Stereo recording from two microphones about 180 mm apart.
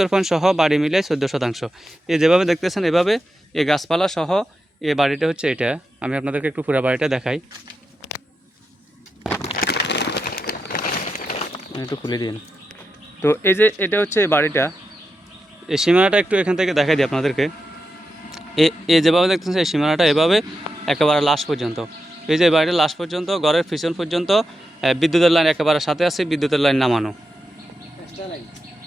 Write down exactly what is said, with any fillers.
সুন্দরবন সহ বাড়ি মিলে চোদ্দো শতাংশ। এই যেভাবে দেখতেছেন এভাবে এই গাছপালা সহ এই বাড়িটা হচ্ছে এটা। আমি আপনাদেরকে একটু পুরো বাড়িটা দেখাই, একটু খুলে দিন। তো এই যে এটা হচ্ছে এই বাড়িটা, এই সীমানাটা একটু এখান থেকে দেখাই দিই আপনাদেরকে। এ যেভাবে দেখতেছেন এই সীমানাটা এভাবে একেবারে লাশ পর্যন্ত, এই যে বাড়ির লাশ পর্যন্ত, ঘরের পিছন পর্যন্ত বিদ্যুতের লাইন একেবারে সাথে আছে, বিদ্যুতের লাইন নামানো।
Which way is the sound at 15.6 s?
Centre (ahead or behind).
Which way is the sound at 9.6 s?
65° left (ahead or behind).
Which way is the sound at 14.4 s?
15° left (ahead or behind).